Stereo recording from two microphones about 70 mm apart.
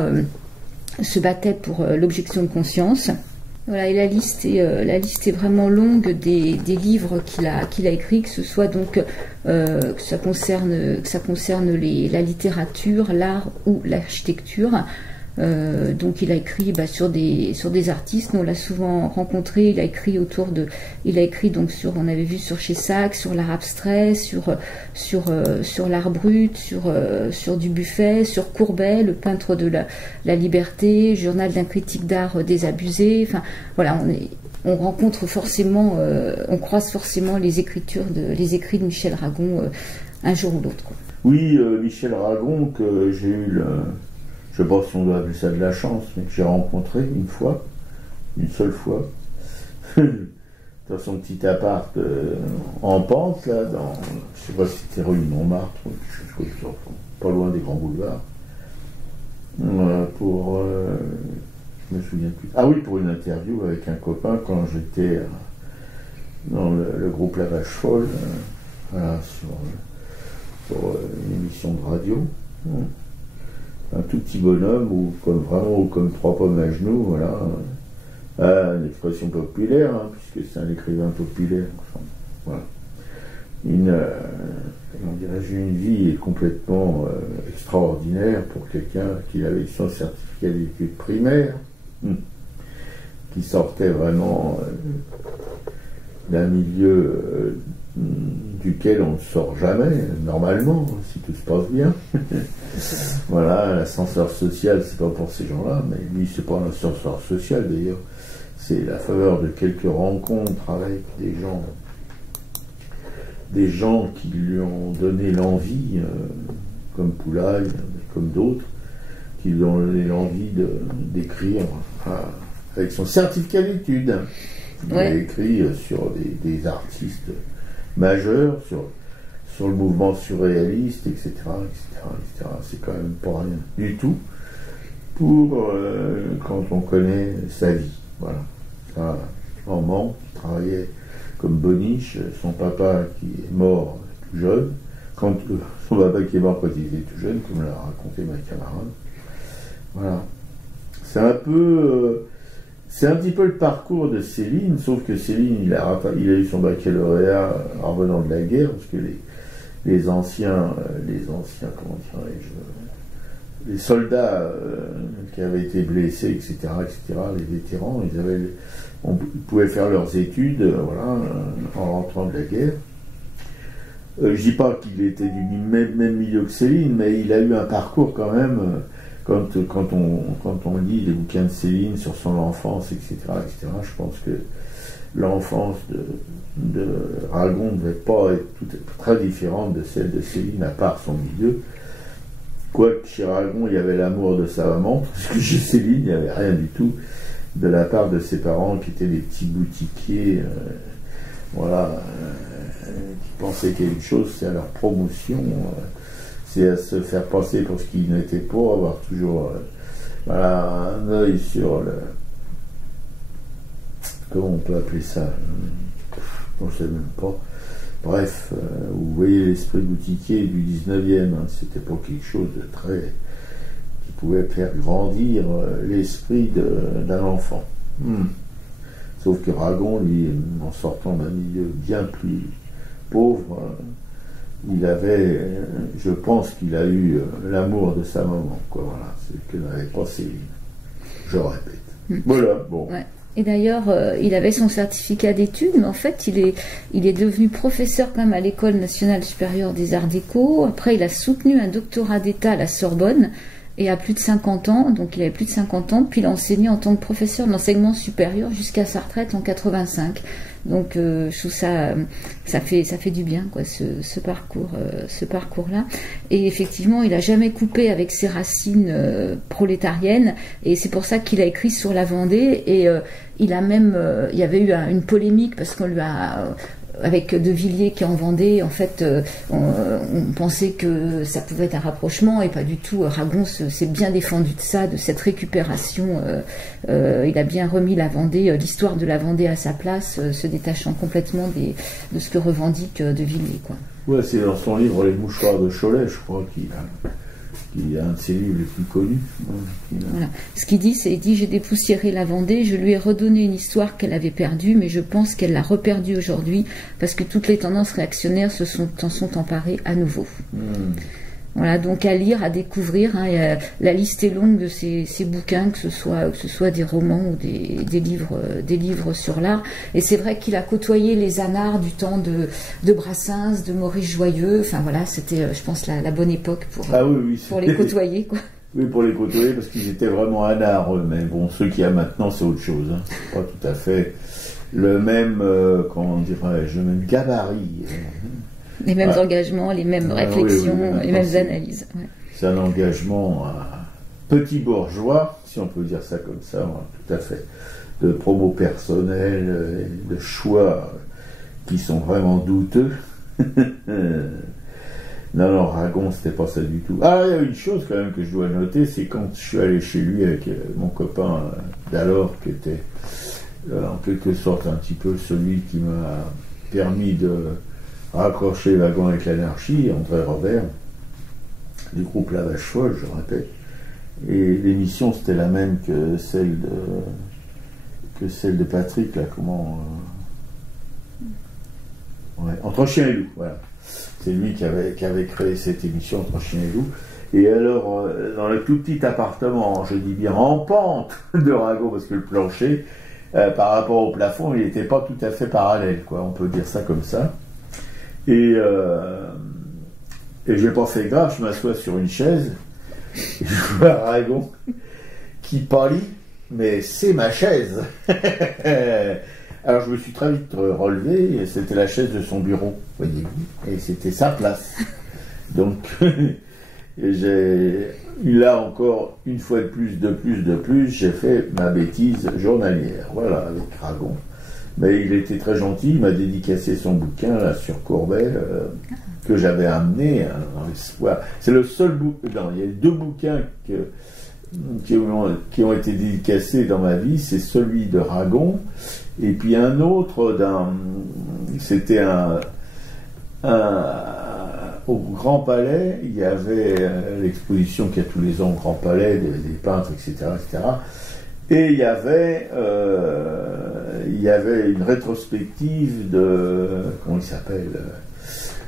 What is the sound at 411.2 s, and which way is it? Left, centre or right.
Speech, right.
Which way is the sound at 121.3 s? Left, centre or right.
Right.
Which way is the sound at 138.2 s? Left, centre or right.
Right.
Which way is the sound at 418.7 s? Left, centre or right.
Right.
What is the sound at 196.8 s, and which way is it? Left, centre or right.
Speech, right.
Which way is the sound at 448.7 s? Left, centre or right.
Centre.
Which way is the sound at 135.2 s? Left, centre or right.
Right.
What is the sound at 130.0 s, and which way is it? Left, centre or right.
Speech, right.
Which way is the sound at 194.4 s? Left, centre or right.
Right.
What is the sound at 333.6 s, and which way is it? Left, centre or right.
Speech, right.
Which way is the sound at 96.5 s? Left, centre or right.
Right.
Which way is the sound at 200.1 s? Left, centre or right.
Right.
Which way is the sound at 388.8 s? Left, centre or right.
Right.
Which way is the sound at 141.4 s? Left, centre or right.
Right.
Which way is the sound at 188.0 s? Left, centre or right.
Right.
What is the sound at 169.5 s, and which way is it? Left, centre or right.
Speech, right.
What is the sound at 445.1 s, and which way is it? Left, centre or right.
Speech, right.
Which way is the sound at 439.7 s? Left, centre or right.
Right.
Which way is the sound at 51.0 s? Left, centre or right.
Right.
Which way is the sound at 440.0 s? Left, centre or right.
Right.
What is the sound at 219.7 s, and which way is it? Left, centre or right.
Speech, right.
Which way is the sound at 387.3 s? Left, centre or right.
Right.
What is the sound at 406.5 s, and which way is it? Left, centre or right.
Speech, right.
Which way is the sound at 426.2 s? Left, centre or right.
Right.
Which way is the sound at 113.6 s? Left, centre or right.
Right.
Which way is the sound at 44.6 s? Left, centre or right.
Right.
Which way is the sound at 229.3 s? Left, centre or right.
Right.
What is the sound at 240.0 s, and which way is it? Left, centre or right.
Speech, right.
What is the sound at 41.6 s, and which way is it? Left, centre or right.
Speech, right.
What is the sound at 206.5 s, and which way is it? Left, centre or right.
Speech, right.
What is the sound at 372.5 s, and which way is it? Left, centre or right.
Speech, right.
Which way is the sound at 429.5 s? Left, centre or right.
Right.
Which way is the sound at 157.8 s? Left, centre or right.
Right.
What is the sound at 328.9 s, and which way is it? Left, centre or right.
Speech, right.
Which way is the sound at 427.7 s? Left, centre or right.
Right.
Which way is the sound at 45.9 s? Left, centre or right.
Right.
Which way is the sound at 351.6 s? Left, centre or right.
Right.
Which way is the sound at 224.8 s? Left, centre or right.
Right.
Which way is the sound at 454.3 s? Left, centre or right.
Centre.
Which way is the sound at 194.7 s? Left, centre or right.
Right.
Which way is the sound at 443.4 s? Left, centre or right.
Right.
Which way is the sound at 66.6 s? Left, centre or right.
Right.